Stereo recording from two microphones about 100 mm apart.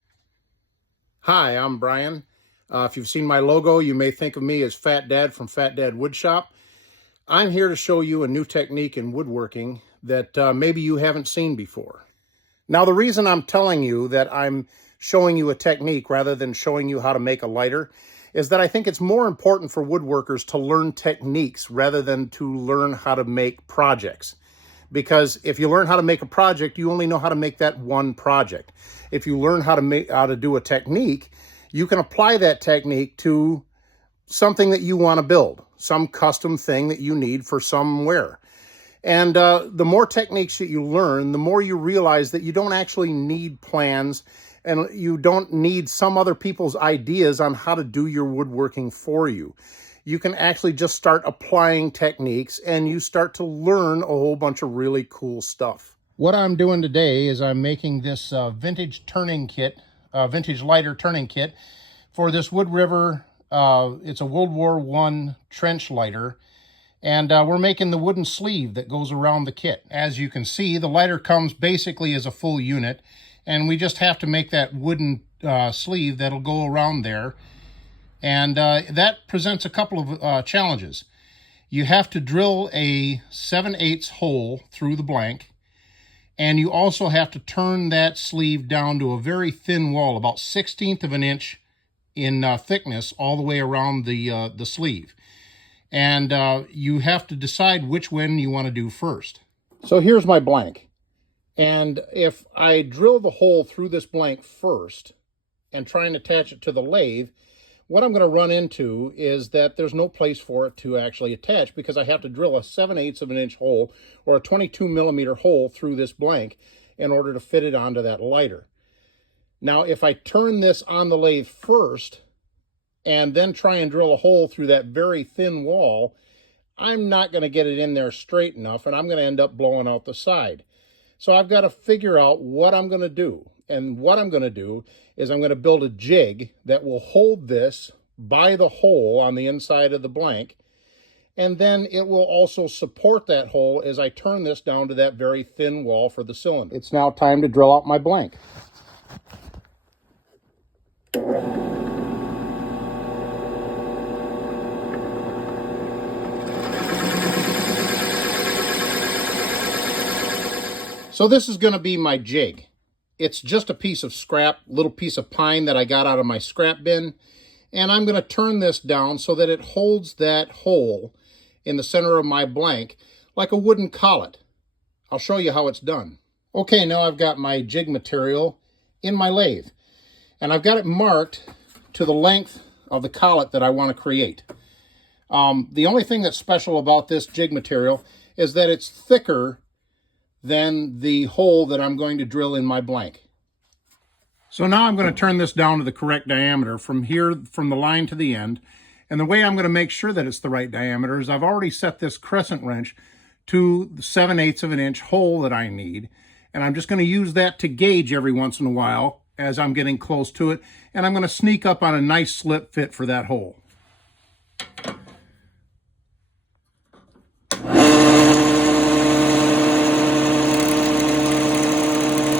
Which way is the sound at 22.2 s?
25° left (ahead or behind).